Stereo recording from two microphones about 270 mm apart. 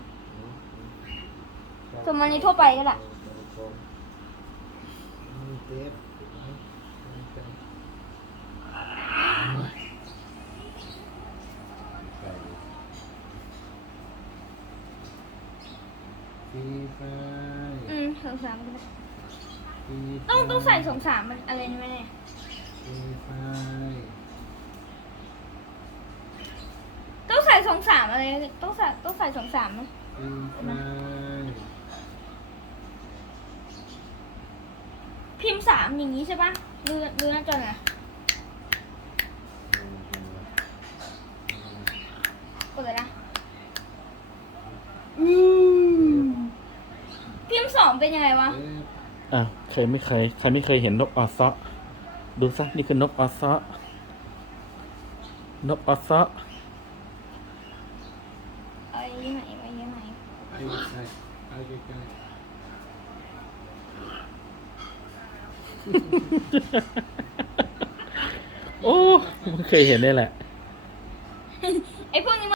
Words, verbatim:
ส่งมาในทั่วไปก็ได้อืมสองสามก็ได้ต้องต้องใส่สองสามมันอะไรนี่ไหมเนี่ยต้องใส่สองสามอะไรต้องใส่ต้องใส่สองสามมั้ยพิมพ์สามอย่างนี้ใช่ปะดูดูหน้าจอหน่อยกดเลยนะอืมพิมพ์สองเป็นยังไงวะอ่ะใครไม่เคยใครไม่เคยเห็นนกออซะดูซะนี่คือนกออซะนกออซะเอาเยอะไหนเอาเยอะไหนเอาเยอะไหนเอาเยอะไหนโอ้ไม่เคยเห็นได้แหละไอ้พวกนี้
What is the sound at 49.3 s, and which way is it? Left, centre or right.
Speech, centre.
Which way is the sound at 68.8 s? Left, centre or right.
Centre.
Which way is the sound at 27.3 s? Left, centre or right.
Left.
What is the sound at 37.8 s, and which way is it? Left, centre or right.
Finger snapping, centre.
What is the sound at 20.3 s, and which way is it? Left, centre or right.
A woman's voice, centre.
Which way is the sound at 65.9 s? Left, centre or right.
Centre.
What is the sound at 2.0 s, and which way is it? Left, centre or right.
A woman's voice, centre.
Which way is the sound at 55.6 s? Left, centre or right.
Centre.